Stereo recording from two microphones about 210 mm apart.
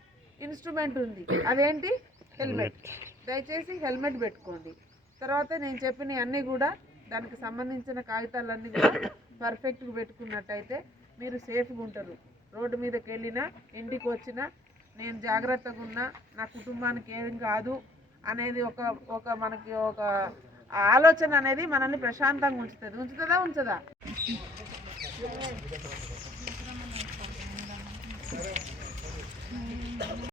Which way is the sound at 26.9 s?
30° right (ahead or behind).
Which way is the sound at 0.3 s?
15° right (ahead or behind).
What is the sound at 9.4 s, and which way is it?
Speech, 15° right (ahead or behind).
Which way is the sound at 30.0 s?
55° right (ahead or behind).